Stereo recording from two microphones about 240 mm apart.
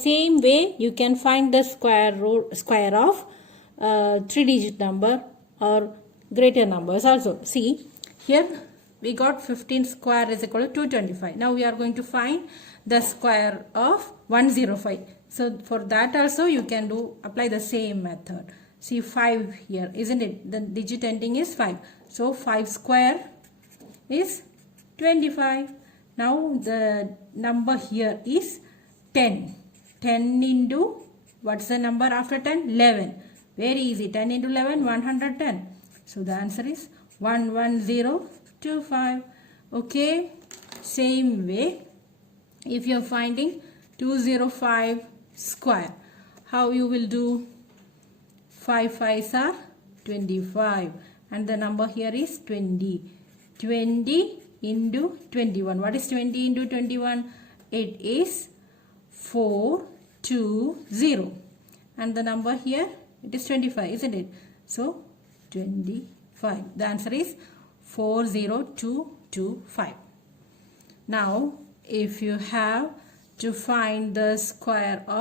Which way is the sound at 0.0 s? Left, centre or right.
Left.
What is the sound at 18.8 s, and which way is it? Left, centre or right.
A woman's voice, left.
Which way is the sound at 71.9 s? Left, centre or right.
Left.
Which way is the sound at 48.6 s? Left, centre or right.
Left.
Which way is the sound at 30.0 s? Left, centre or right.
Left.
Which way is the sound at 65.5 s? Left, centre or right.
Left.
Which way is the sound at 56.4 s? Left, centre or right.
Left.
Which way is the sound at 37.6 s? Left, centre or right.
Left.